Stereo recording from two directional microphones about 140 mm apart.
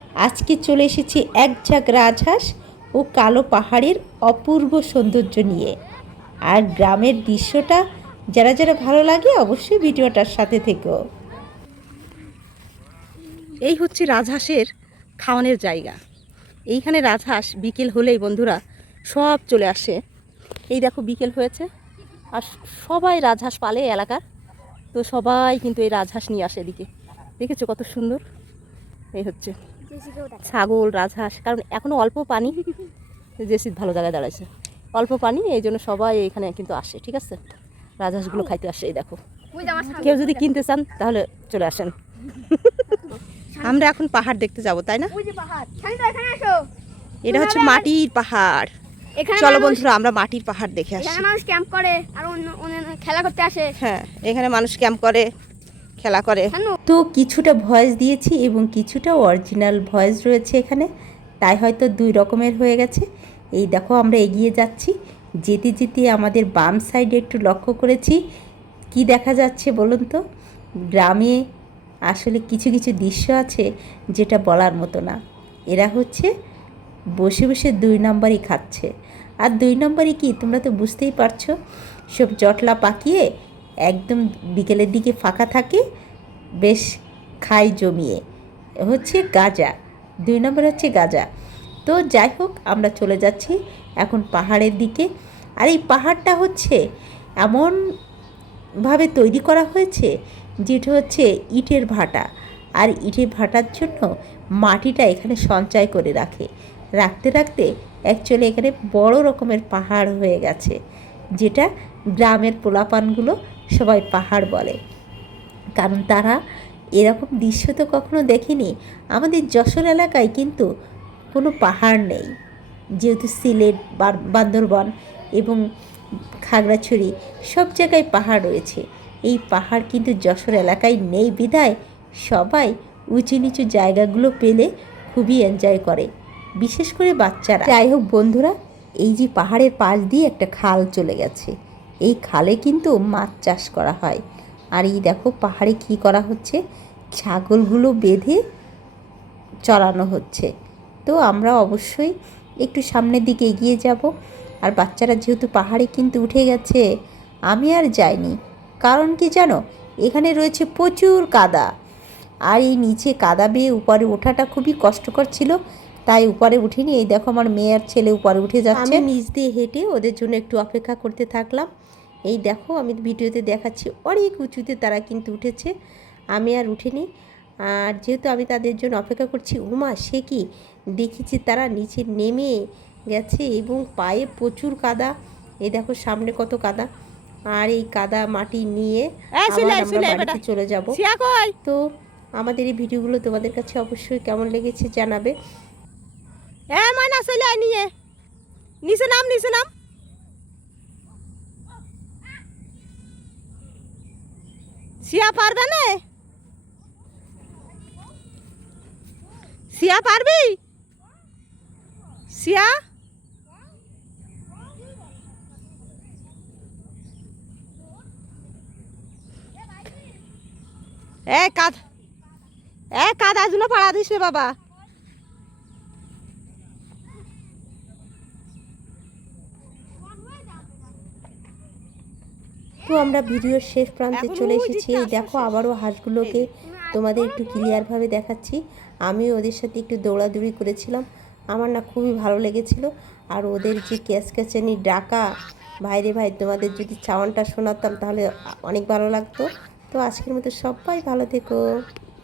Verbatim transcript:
আজকে চলে এসেছি এক ঝাঁক রাজহাঁস ও কালো পাহাড়ের অপূর্ব সৌন্দর্য নিয়ে। আর গ্রামের দৃশ্যটা যারা যারা ভালো লাগে অবশ্যই ভিডিওটার সাথে থেকো। এই হচ্ছে রাজহাঁসের খাওয়ানোর জায়গা। এইখানে রাজহাঁস বিকেল হলেই বন্ধুরা সব চলে আসে। এই দেখো বিকেল হয়েছে আর সবাই রাজহাঁস পালে এলাকার, তো সবাই কিন্তু এই রাজহাঁস নিয়ে আসে এদিকে। দেখেছো কত সুন্দর। এই হচ্ছে ছাগল, রাজহাঁস, কারণ এখনও অল্প পানি, জেসিদ ভালো জায়গায় দাঁড়াইছে, অল্প পানি, এই জন্য সবাই এখানে কিন্তু আসে। ঠিক আছে, রাজহাঁসগুলো খাইতে আসে। এই দেখো, কেউ যদি কিনতে চান তাহলে চলে আসেন। আমরা এখন পাহাড় দেখতে যাব, তাই না? এটা হচ্ছে মাটির পাহাড়। চলো বন্ধুরা আমরা মাটির পাহাড় দেখে আসি। এখানে মানুষ ক্যাম্প করে আর খেলা করতে আসে। হ্যাঁ, এখানে মানুষ ক্যাম্প করে, খেলা করে। তো কিছুটা ভয়েস দিয়েছি এবং কিছুটা অরিজিনাল ভয়েস রয়েছে এখানে, তাই হয়তো দুই রকমের হয়ে গেছে। এই দেখো আমরা এগিয়ে যাচ্ছি, যেতে যেতে আমাদের বাম সাইডে একটু লক্ষ্য করেছি কি দেখা যাচ্ছে বলুন তো। গ্রামে আসলে কিছু কিছু দৃশ্য আছে যেটা বলার মতো না। এরা হচ্ছে বসে বসে দুই নম্বরই খাচ্ছে। আর দুই নম্বরই কি তোমরা তো বুঝতেই পারছো, সব জটলা পাকিয়ে একদম বিকেলের দিকে ফাঁকা থাকে, বেশ খাই জমিয়ে, হচ্ছে গাজা। দুই নম্বর হচ্ছে গাজা। তো যাই হোক আমরা চলে যাচ্ছি এখন পাহাড়ের দিকে। আর এই পাহাড়টা হচ্ছে এমনভাবে তৈরি করা হয়েছে যেটা হচ্ছে ইটের ভাটা। আর ইটের ভাটার জন্য মাটিটা এখানে সঞ্চয় করে রাখে, রাখতে রাখতে অ্যাকচুয়ালি এখানে বড় রকমের পাহাড় হয়ে গেছে, যেটা গ্রামের পোলাপানগুলো সবাই পাহাড় বলে। কারণ তারা এরকম দৃশ্য তো কখনো দেখেনি। আমাদের যশোর এলাকায় কিন্তু কোনো পাহাড় নেই, যেহেতু সিলেট, বান্দরবান এবং খাগড়াছড়ি সব জায়গায় পাহাড় রয়েছে। এই পাহাড় কিন্তু যশোর এলাকায় নেই বিধায় সবাই উঁচু নিচু জায়গাগুলো পেলে খুবই এনজয় করে, বিশেষ করে বাচ্চারা। যাই হোক বন্ধুরা, এই যে পাহাড়ের পাশ দিয়ে একটা খাল চলে গেছে, এই খালে কিন্তু মাছ চাষ করা হয়। আর এই দেখো পাহাড়ে কি করা হচ্ছে, ছাগলগুলো বেঁধে চড়ানো হচ্ছে। তো আমরা অবশ্যই একটু সামনের দিকে এগিয়ে যাব। আর বাচ্চারা যেহেতু পাহাড়ে কিন্তু উঠে গেছে, আমি আর যাইনি। কারণ কি জানো, এখানে রয়েছে প্রচুর কাদা, আর এই নিচে কাদা বেয়ে উপরে ওঠাটা খুবই কষ্টকর ছিল, তাই উপরে উঠিনি। এই দেখো আমার মেয়ে আর ছেলে উপরে উঠে যাচ্ছে, আমি নিচ দিয়ে হেঁটে ওদের জন্য একটু অপেক্ষা করতে থাকলাম। এই দেখো আমি ভিডিওতে দেখাচ্ছি অনেক উঁচুতে তারা কিন্তু উঠেছে, আমি আর উঠিনি। আর যেহেতু আমি তাদের জন্য অপেক্ষা করছি, উমা সে কি দেখেছি তারা নিচে নেমে গেছে এবং পায়ে প্রচুর কাদা। এই দেখো সামনে কত কাদা, আর এই কাদা মাটি নিয়ে আমরা চলে যাব। তো আমাদের এই ভিডিওগুলো তোমাদের কাছে অবশ্যই কেমন লেগেছে জানাবে। নিয়ে নিচে নাম নিচে নাম সিয়া পারবে না, সিয়া পারবি, সিয়া এ কাদ এ কাদা জুনো পাড়া দিস রে বাবা। তো আমরা ভিডিওর শেষ প্রান্তে চলে এসেছি। এই দেখো আবারও হাঁসগুলোকে তোমাদের একটু ক্লিয়ারভাবে দেখাচ্ছি। আমি ওদের সাথে একটু দৌড়াদৌড়ি করেছিলাম, আমার না খুবই ভালো লেগেছিল। আর ওদের যে ক্যাচক্যাচানি ডাকা, ভাইরে ভাই তোমাদের যদি চাওয়ানটা শোনাতাম তাহলে অনেক ভালো লাগতো। তো আজকের মতো সবাই ভালো থেকো।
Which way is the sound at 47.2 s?
5° right (ahead or behind).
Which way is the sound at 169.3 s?
45° right (ahead or behind).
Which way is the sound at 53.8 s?
Centre (ahead or behind).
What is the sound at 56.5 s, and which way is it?
A woman's voice, 20° right (ahead or behind).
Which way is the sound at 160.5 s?
20° right (ahead or behind).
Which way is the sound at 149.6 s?
25° right (ahead or behind).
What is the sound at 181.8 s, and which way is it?
A woman's voice, 15° right (ahead or behind).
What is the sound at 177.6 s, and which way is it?
A woman's voice, 45° right (ahead or behind).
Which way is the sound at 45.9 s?
15° left (ahead or behind).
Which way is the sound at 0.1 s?
40° right (ahead or behind).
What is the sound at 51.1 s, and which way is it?
Speech, 20° right (ahead or behind).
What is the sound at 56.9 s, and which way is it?
A woman's voice, 40° right (ahead or behind).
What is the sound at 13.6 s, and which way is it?
Speech, 10° right (ahead or behind).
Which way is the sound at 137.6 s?
35° right (ahead or behind).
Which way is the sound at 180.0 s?
15° right (ahead or behind).